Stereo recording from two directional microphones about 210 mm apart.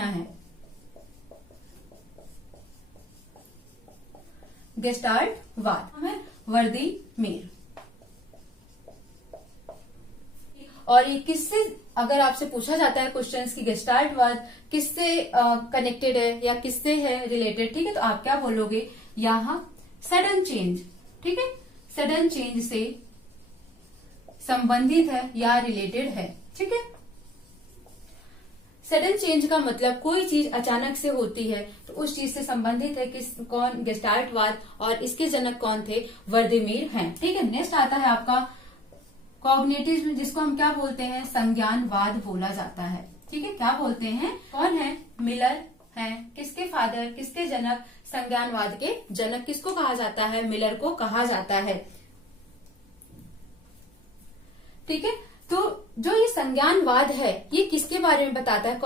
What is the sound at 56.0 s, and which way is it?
A woman's voice, 20° left (ahead or behind).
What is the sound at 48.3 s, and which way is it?
A woman's voice, 15° left (ahead or behind).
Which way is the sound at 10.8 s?
15° left (ahead or behind).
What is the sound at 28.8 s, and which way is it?
A woman's voice, 20° left (ahead or behind).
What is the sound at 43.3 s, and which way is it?
A woman's voice, 15° left (ahead or behind).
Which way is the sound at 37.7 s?
25° left (ahead or behind).